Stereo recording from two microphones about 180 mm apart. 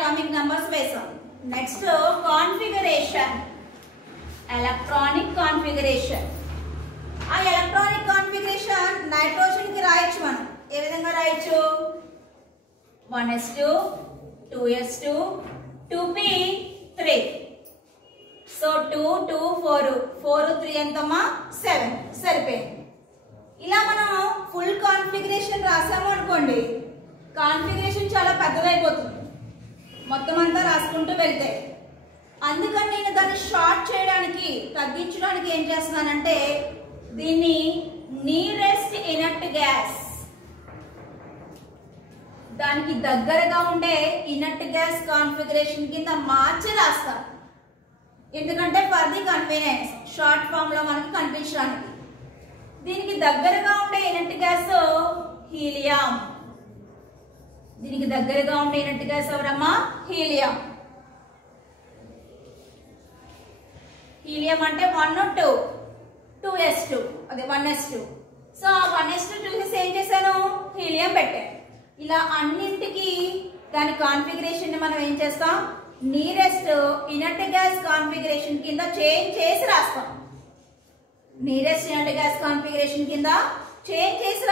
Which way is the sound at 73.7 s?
5° right (ahead or behind).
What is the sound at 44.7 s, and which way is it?
A woman's voice, 15° right (ahead or behind).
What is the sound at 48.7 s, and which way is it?
A woman's voice, 20° right (ahead or behind).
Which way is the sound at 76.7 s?
10° right (ahead or behind).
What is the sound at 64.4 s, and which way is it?
A woman's voice, 5° right (ahead or behind).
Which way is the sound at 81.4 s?
10° right (ahead or behind).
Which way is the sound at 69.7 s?
5° right (ahead or behind).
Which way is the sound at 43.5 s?
Centre (ahead or behind).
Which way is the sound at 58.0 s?
Centre (ahead or behind).